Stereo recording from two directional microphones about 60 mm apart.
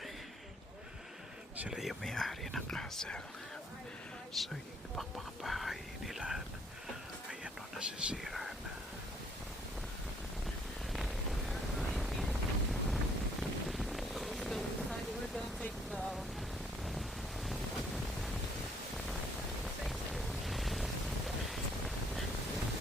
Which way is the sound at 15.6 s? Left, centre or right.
Left.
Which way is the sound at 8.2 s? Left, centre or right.
Centre.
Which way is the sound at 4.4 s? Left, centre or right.
Centre.